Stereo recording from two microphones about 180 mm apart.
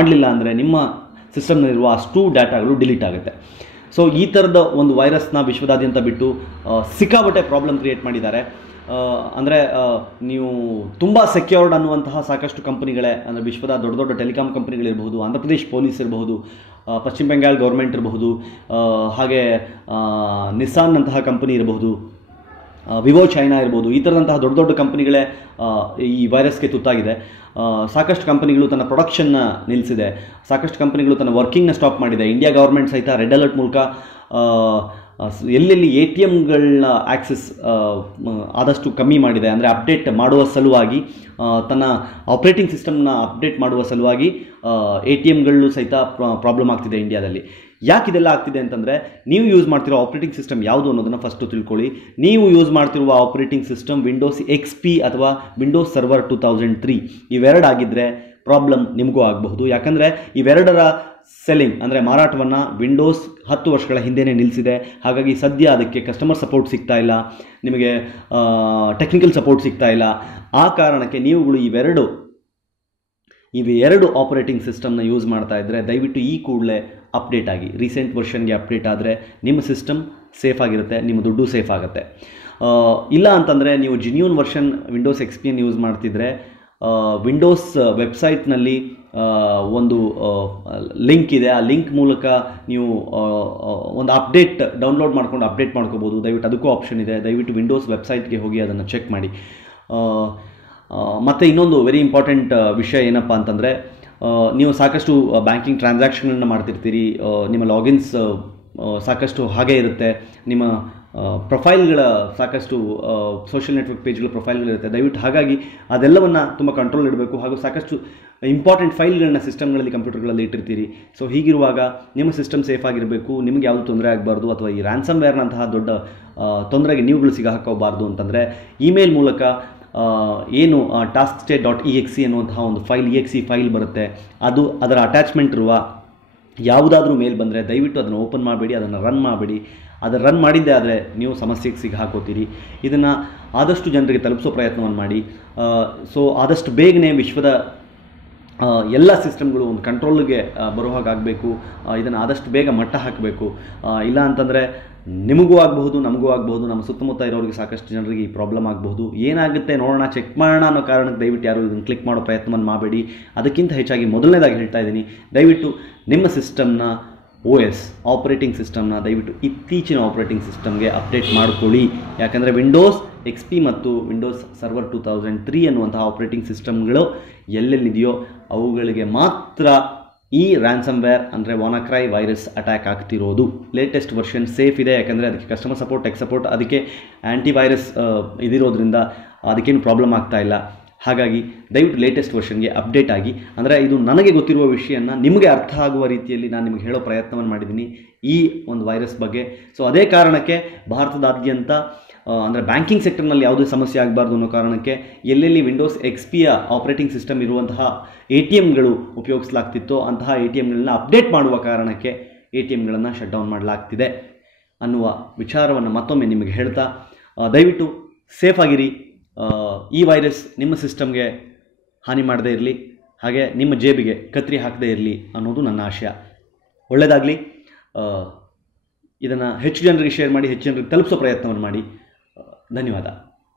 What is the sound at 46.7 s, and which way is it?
Speech, 50° left (ahead or behind).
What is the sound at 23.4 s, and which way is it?
A man's voice, 45° left (ahead or behind).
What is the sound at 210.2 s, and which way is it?
A man's voice, 55° left (ahead or behind).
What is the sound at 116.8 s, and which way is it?
Speech, 55° left (ahead or behind).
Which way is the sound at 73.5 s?
50° left (ahead or behind).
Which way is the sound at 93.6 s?
55° left (ahead or behind).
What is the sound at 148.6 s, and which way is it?
A man's voice, 55° left (ahead or behind).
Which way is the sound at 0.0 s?
45° left (ahead or behind).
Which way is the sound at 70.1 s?
50° left (ahead or behind).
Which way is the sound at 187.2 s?
60° left (ahead or behind).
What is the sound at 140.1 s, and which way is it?
A man's voice, 55° left (ahead or behind).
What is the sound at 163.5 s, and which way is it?
Speech, 60° left (ahead or behind).